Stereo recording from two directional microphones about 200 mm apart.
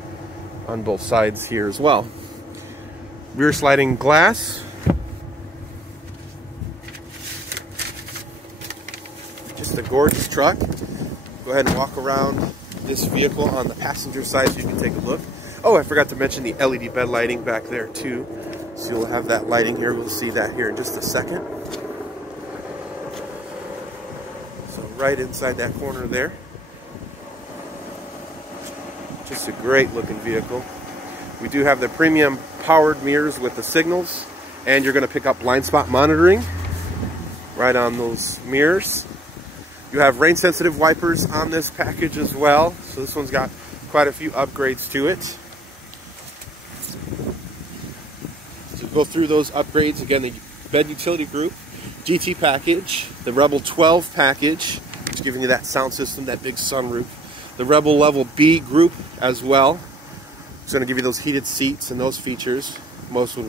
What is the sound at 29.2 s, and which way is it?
Speech, 10° right (ahead or behind).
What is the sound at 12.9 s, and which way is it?
Speech, 30° right (ahead or behind).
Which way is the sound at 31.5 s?
10° right (ahead or behind).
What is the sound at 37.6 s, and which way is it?
Speech, 10° right (ahead or behind).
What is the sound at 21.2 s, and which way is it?
Speech, 15° right (ahead or behind).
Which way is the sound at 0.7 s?
5° right (ahead or behind).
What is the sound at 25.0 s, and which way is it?
Speech, 15° right (ahead or behind).